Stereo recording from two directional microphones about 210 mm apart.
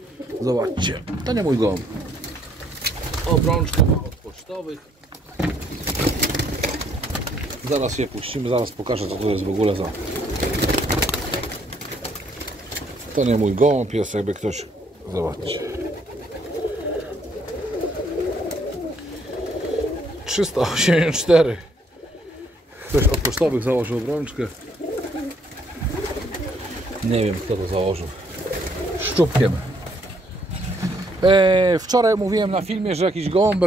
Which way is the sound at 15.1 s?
15° right (ahead or behind).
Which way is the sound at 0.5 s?
20° right (ahead or behind).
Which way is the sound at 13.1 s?
35° right (ahead or behind).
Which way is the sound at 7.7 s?
35° right (ahead or behind).